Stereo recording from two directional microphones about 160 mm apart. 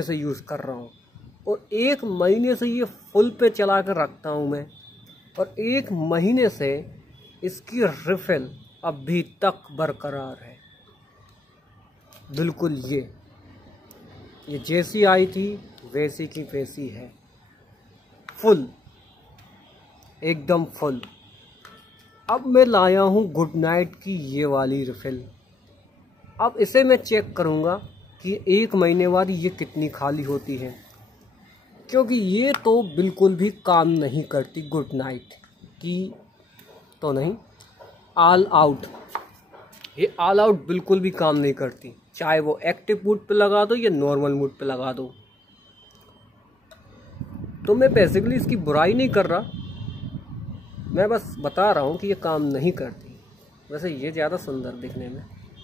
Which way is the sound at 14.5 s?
25° left (ahead or behind).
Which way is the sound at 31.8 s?
25° left (ahead or behind).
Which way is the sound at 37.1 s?
25° left (ahead or behind).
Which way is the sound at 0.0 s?
20° left (ahead or behind).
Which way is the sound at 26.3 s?
20° left (ahead or behind).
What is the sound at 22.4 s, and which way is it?
Speech, 20° left (ahead or behind).